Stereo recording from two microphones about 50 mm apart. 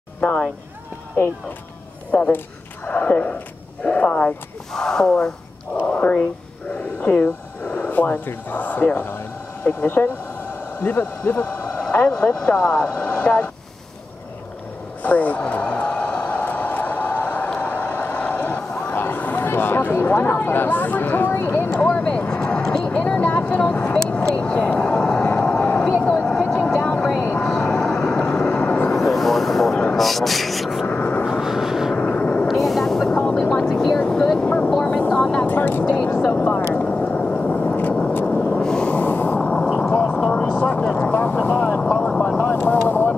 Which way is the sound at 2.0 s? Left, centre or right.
Left.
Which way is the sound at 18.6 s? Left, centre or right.
Centre.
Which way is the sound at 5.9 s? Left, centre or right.
Left.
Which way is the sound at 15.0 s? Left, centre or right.
Left.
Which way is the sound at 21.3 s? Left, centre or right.
Left.